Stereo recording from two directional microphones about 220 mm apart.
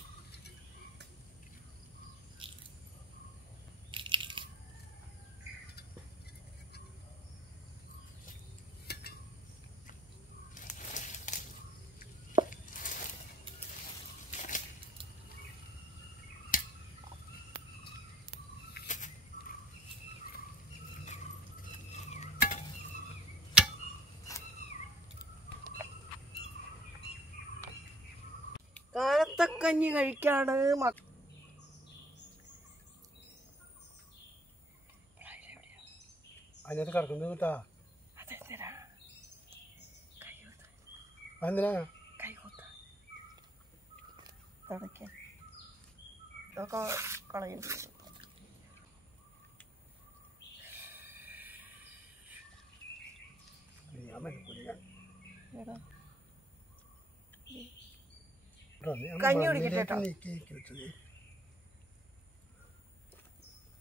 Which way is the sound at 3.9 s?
20° right (ahead or behind).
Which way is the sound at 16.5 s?
40° left (ahead or behind).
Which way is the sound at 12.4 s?
35° left (ahead or behind).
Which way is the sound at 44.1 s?
15° right (ahead or behind).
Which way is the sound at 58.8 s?
10° left (ahead or behind).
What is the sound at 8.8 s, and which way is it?
Cutlery, 45° left (ahead or behind).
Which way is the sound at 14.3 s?
35° left (ahead or behind).